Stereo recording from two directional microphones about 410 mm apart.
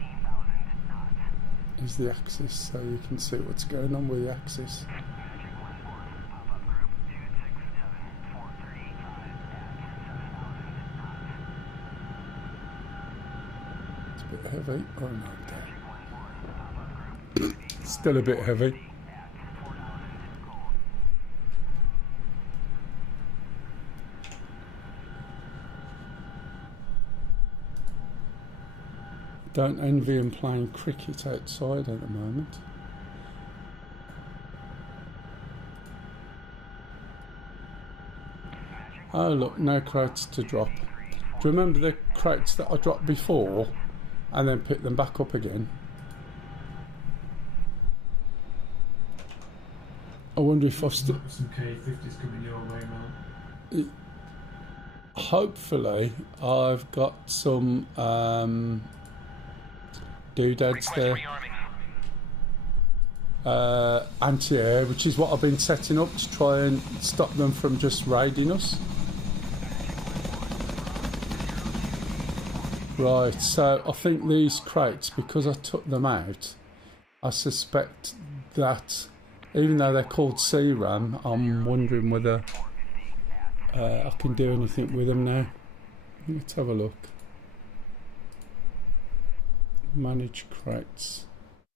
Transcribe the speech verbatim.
is the axis, so you can see what's going on with the axis. It's a bit heavy. Oh no, okay. Still a bit heavy. Don't envy him playing cricket outside at the moment. Oh look, no crates to drop. Do you remember the crates that I dropped before and then pick them back up again? I wonder if I've still... Some K fifties coming your way now. Hopefully I've got some... Um, doodads there. Uh, anti-air, which is what I've been setting up to try and stop them from just raiding us. Right, so I think these crates, because I took them out, I suspect that even though they're called C RAM, I'm wondering whether uh, I can do anything with them now. Let's have a look. Manage crates.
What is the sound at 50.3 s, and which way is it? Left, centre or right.
Speech, centre.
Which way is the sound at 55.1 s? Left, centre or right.
Centre.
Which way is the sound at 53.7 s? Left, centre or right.
Centre.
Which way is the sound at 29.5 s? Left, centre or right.
Centre.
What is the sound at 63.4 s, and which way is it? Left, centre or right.
Speech, centre.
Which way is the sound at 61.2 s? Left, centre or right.
Centre.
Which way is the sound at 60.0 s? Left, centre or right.
Centre.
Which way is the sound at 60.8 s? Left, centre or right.
Centre.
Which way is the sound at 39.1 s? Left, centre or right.
Centre.